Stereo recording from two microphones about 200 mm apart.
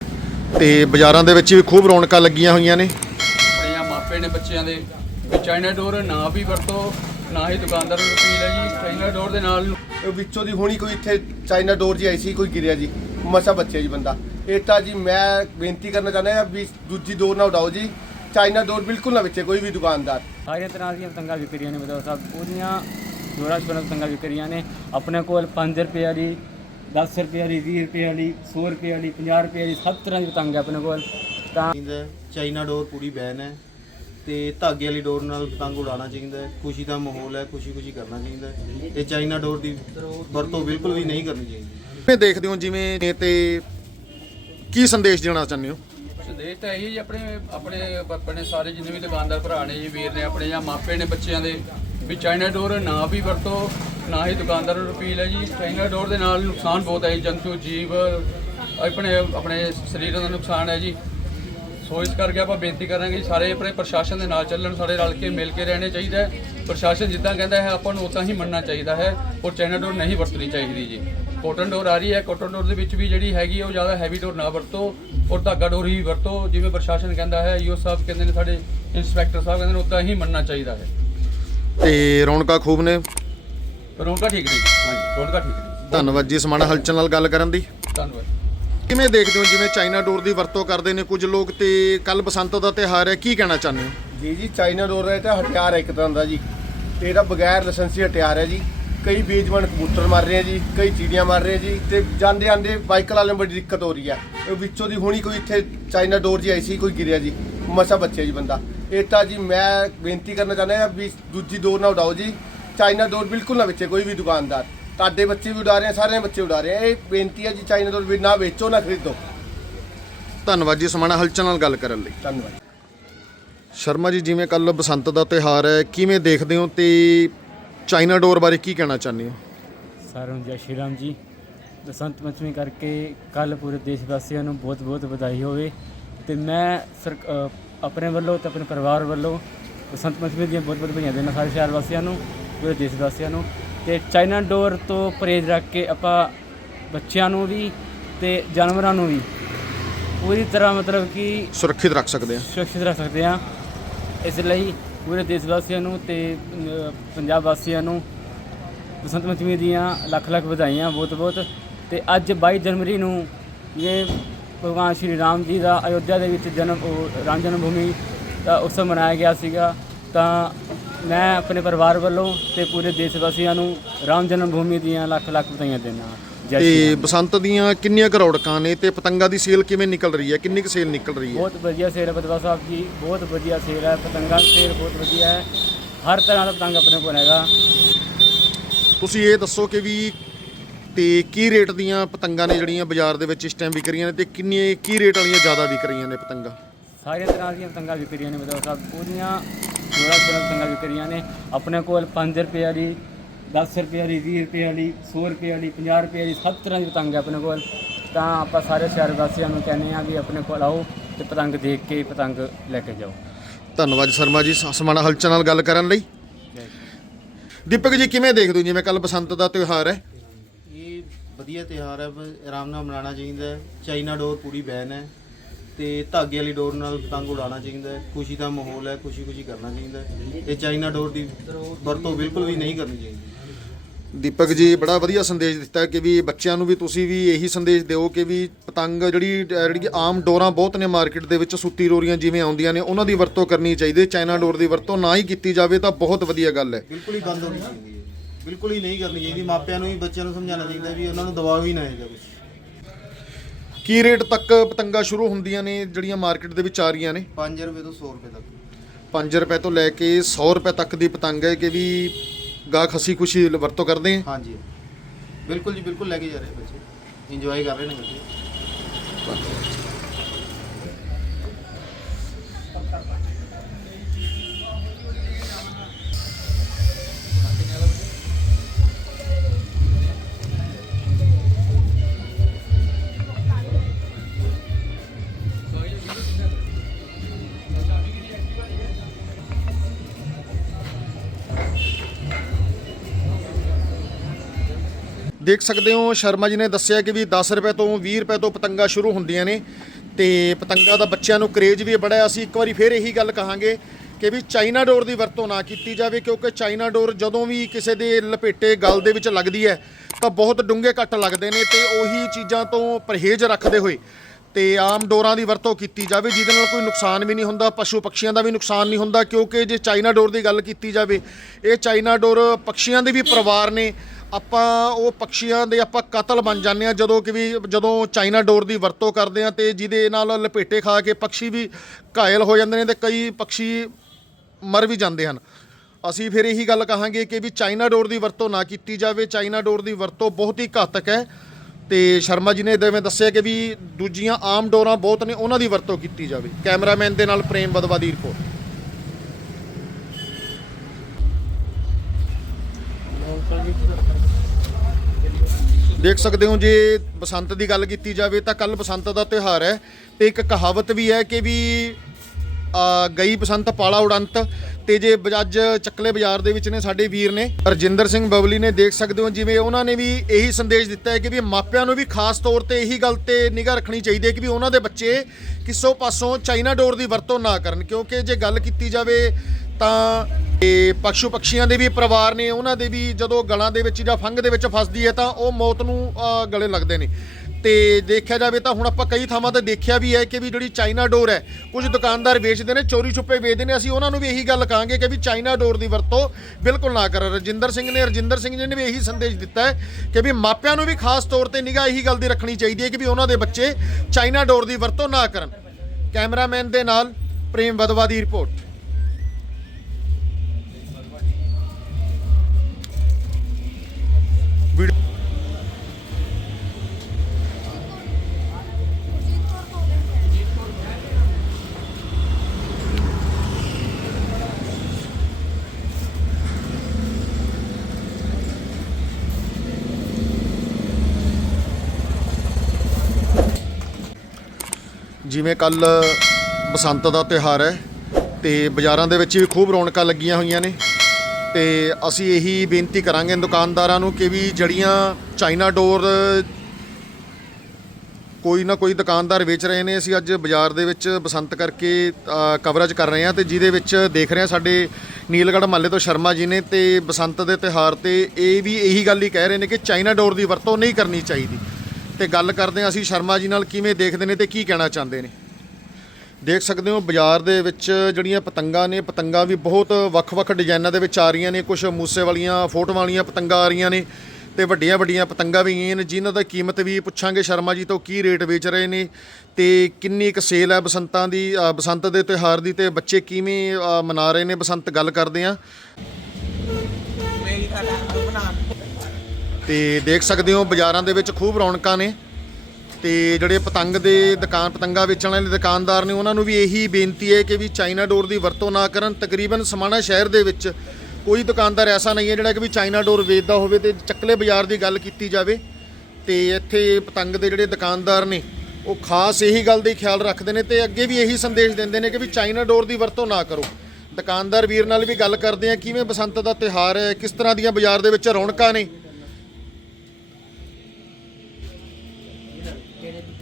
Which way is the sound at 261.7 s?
Centre (ahead or behind).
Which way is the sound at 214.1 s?
Centre (ahead or behind).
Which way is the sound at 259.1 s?
Centre (ahead or behind).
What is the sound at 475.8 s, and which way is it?
Speech, centre (ahead or behind).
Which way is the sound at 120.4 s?
Centre (ahead or behind).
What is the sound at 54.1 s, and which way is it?
Speech, 5° left (ahead or behind).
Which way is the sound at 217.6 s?
Centre (ahead or behind).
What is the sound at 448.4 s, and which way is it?
Bell, centre (ahead or behind).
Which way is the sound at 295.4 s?
5° left (ahead or behind).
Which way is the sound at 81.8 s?
Centre (ahead or behind).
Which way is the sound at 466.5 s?
Centre (ahead or behind).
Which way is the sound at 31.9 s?
5° left (ahead or behind).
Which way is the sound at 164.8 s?
10° left (ahead or behind).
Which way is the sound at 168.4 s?
10° left (ahead or behind).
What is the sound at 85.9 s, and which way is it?
A man's voice, centre (ahead or behind).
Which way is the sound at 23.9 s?
5° left (ahead or behind).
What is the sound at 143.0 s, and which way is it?
Speech, 10° left (ahead or behind).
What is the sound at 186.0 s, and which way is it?
A man's voice, 10° left (ahead or behind).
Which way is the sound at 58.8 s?
5° left (ahead or behind).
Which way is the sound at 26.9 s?
35° right (ahead or behind).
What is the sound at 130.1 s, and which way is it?
Speech, 10° left (ahead or behind).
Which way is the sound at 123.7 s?
Centre (ahead or behind).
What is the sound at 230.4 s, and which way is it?
Speech, 10° left (ahead or behind).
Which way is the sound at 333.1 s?
Centre (ahead or behind).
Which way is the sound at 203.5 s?
35° right (ahead or behind).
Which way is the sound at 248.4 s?
15° left (ahead or behind).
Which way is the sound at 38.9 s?
10° left (ahead or behind).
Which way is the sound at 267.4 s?
5° left (ahead or behind).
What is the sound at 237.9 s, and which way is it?
Speech, centre (ahead or behind).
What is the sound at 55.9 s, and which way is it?
Speech, centre (ahead or behind).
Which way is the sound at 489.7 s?
5° left (ahead or behind).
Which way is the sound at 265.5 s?
5° left (ahead or behind).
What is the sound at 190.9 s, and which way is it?
Speech, centre (ahead or behind).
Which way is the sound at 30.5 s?
15° right (ahead or behind).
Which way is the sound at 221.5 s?
5° left (ahead or behind).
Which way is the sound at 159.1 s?
10° left (ahead or behind).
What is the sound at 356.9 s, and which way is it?
Speech, centre (ahead or behind).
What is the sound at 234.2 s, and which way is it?
A man's voice, centre (ahead or behind).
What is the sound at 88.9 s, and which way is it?
A man's voice, centre (ahead or behind).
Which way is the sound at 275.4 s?
Centre (ahead or behind).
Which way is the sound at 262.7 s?
Centre (ahead or behind).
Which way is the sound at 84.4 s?
Centre (ahead or behind).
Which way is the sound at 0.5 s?
Centre (ahead or behind).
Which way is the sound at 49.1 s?
Centre (ahead or behind).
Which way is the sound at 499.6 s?
Centre (ahead or behind).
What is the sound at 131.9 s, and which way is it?
Speech, 10° left (ahead or behind).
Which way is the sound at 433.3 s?
Centre (ahead or behind).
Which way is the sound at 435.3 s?
Centre (ahead or behind).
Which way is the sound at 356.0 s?
5° left (ahead or behind).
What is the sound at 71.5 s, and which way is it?
A man's voice, 5° left (ahead or behind).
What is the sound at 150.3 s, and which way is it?
Speech, 10° left (ahead or behind).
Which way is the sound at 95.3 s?
5° left (ahead or behind).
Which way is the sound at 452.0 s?
Centre (ahead or behind).